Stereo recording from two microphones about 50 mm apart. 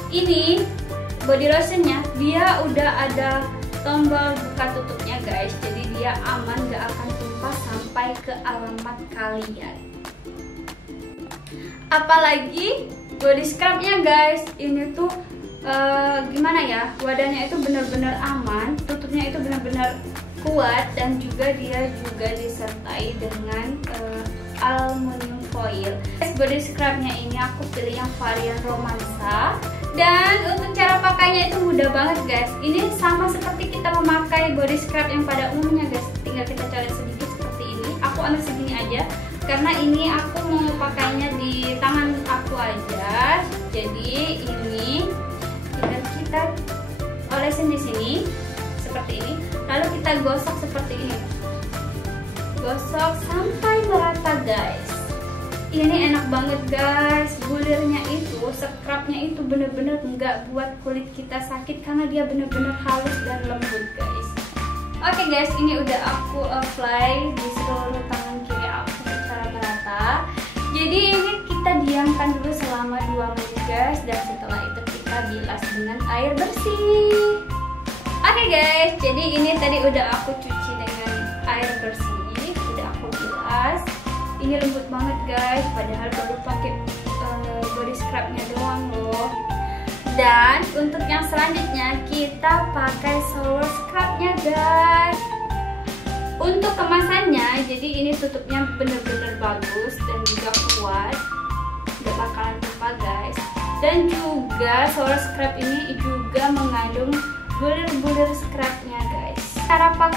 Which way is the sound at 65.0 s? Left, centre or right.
Centre.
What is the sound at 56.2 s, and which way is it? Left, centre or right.
Music, centre.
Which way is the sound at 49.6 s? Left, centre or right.
Centre.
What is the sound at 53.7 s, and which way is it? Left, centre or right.
Music, centre.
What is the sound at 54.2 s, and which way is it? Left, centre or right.
Music, centre.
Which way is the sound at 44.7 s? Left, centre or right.
Centre.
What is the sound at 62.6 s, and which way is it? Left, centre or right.
Music, centre.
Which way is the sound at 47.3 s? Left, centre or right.
Centre.